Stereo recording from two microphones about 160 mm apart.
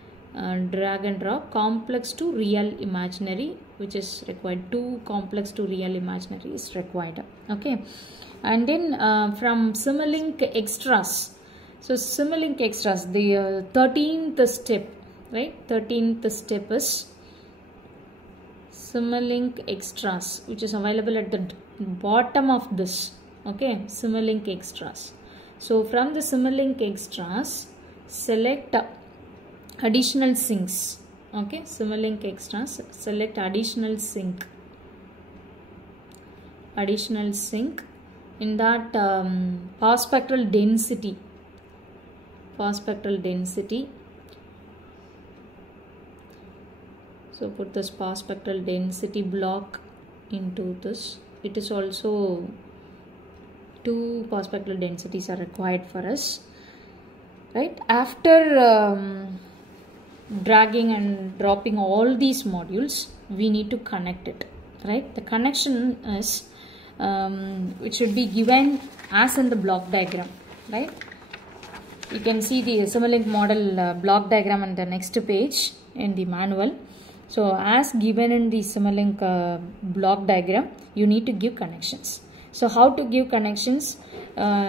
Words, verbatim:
uh, drag and drop complex to real imaginary, which is required. Two complex to real imaginary is required. Okay, and then uh, from Simulink extras. So Simulink extras, the uh, thirteenth step, right? thirteenth step is Simulink extras, which is available at the bottom of this. Okay, Simulink extras. So from the Simulink extras, select additional syncs. Okay, Simulink extras, select additional sync. Additional sync. In that um, pause spectral density. Pause spectral density. So put this pause spectral density block into this. It is also two pause spectral densities are required for us, right? After um, dragging and dropping all these modules, we need to connect it, right? The connection is um, it should be given as in the block diagram, right? You can see the Simulink model uh, block diagram on the next page in the manual. So as given in the Simulink uh, block diagram, you need to give connections. So how to give connections? Uh,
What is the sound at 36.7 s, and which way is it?
A woman's voice, 40° right (ahead or behind).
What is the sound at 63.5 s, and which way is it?
A woman's voice, 35° right (ahead or behind).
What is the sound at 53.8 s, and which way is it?
A woman's voice, 40° right (ahead or behind).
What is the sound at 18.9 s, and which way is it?
Speech, 35° right (ahead or behind).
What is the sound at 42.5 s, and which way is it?
A woman's voice, 40° right (ahead or behind).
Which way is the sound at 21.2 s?
40° right (ahead or behind).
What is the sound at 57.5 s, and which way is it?
A woman's voice, 30° right (ahead or behind).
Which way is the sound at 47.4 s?
45° right (ahead or behind).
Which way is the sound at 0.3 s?
40° right (ahead or behind).